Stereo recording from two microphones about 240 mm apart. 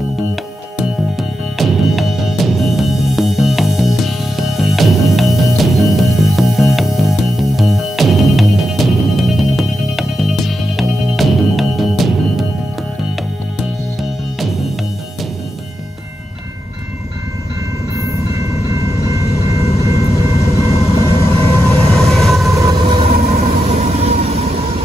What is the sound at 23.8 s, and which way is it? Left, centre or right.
Vehicle, right.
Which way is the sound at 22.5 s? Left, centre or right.
Centre.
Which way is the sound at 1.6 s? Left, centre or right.
Centre.